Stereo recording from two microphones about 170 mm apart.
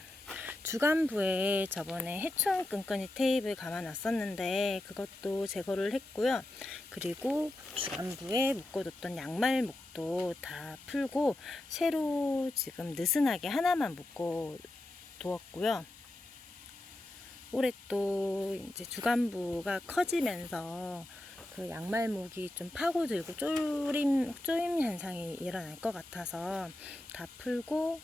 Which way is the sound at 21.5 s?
10° right (ahead or behind).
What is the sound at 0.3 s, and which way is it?
Speech, 15° right (ahead or behind).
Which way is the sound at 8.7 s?
5° left (ahead or behind).